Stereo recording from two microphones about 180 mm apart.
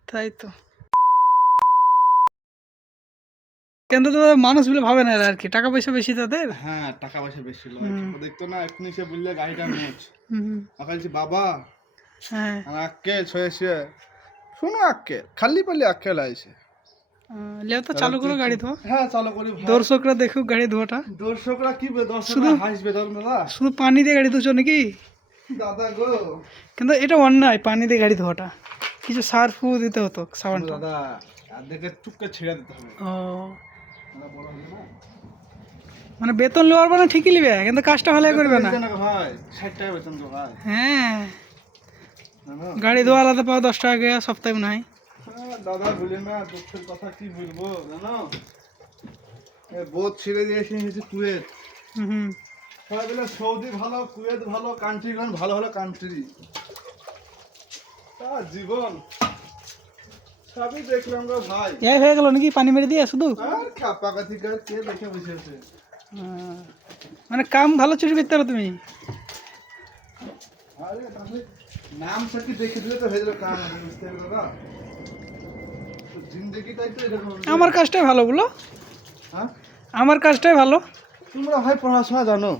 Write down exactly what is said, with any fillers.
তাই তো কিন্তু তো মানুষ বলে ভাবে না আর কি, টাকা পয়সা বেশি তাদের। হ্যাঁ টাকা পয়সা বেশি দেখতো না, এক্ষুনি সে বললে গাড়িটা মোচ আকালছি বাবা। হ্যাঁ আক্কেল ছয়েছে শুনো আক্কেল খালি পালি আক্কেল আইছে লেও তো চালু করো গাড়ি তো। হ্যাঁ চালু করি, দর্শকরা দেখুক গাড়ি ধোয়াটা। দর্শকরা কি দর্শকরা হাসবে দাদা, শুধু পানি দিয়ে গাড়ি ধুছো নাকি দাদা গো? কিন্তু এটা অন্যায়, পানি দিয়ে গাড়ি ধোয়াটা, কিছু সার ফু দিতে হতো সাবান দাদা, আর দেখে টুককে ছেড়ে দিতে হবে। ও মানে বেতন লওয়ার মানে ঠিকই নিবে কিন্তু কাজটা ভালো করবে না ভাই। ষাট টাকা বেতন তো ভাই। হ্যাঁ গাড়ি ধোয়া আলাদা পাও দশ টাকা করে সপ্তাহে মনে হয় দাদা। বলি না দুঃখের কথা কি বলবো জানো, বোধ ছেড়ে দিয়েছি কুয়েত। হুম সবাই বলে সৌদি ভালো, কুয়েত ভালো, কান্ট্রি ভালো ভালো কান্ট্রি। তার জীবন সবই দেখলাম গো ভাই। এই হয়ে গেল নাকি পানি মেরে দিয়ে শুধু? আর খাপা কাটি কার কে দেখে বসেছে। মানে কাম ভালো চুরি করতে পারো তুমি। আরে তাহলে নাম সাকি দেখে দিলে তো হয়ে গেল কাম, বুঝতে পারছো দাদা? জিন্দেগিটাই তো এরকম। আমার কাজটাই ভালো বলো। হ্যাঁ আমার কাজটাই ভালো। তোমরা ভাই পড়াশোনা জানো?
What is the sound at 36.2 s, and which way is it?
Speech, 15° right (ahead or behind).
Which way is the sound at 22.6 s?
25° left (ahead or behind).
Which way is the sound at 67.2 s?
10° left (ahead or behind).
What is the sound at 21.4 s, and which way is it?
Speech, 25° left (ahead or behind).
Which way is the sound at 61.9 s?
15° right (ahead or behind).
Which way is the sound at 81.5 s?
20° left (ahead or behind).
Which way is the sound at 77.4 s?
5° left (ahead or behind).